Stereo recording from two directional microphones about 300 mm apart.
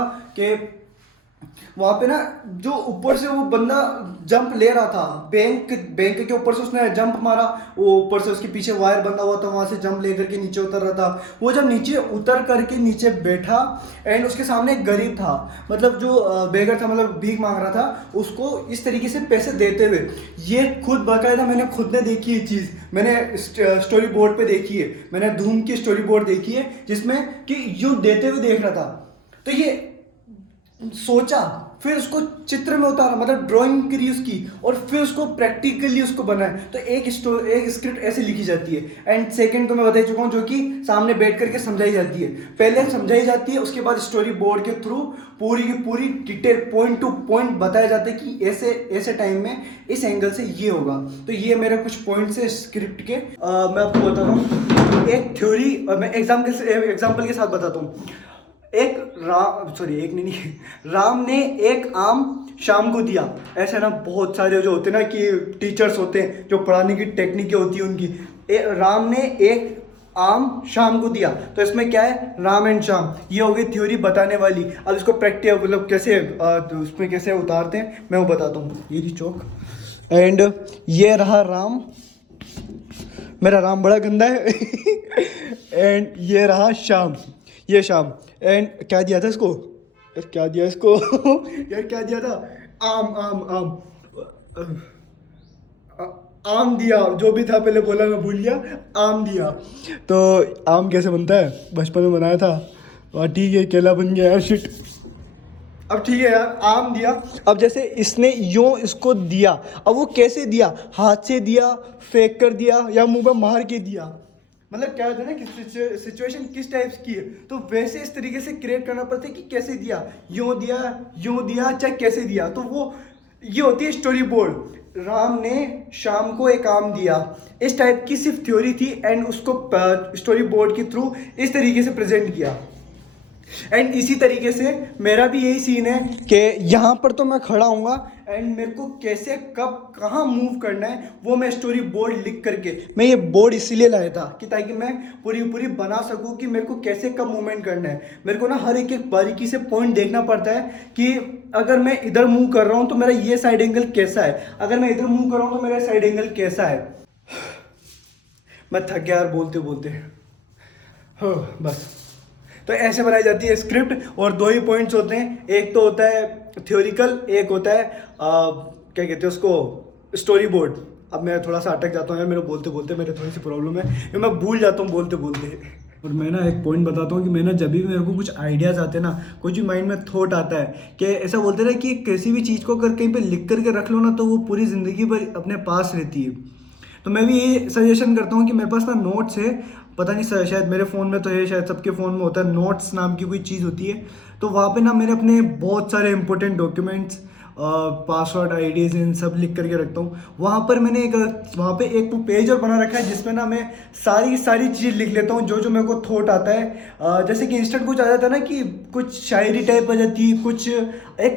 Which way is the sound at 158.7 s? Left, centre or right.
Centre.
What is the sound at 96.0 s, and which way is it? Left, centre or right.
A man's voice, centre.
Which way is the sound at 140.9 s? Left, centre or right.
Centre.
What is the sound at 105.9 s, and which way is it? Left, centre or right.
A man's voice, centre.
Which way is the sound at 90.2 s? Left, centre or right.
Left.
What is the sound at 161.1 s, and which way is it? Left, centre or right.
A man's voice, centre.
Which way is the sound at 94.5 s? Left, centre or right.
Centre.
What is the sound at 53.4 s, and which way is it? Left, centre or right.
Speech, centre.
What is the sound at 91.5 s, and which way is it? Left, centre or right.
Speech, centre.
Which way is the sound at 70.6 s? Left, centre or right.
Centre.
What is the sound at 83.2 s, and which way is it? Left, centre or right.
Speech, centre.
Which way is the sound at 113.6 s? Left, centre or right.
Centre.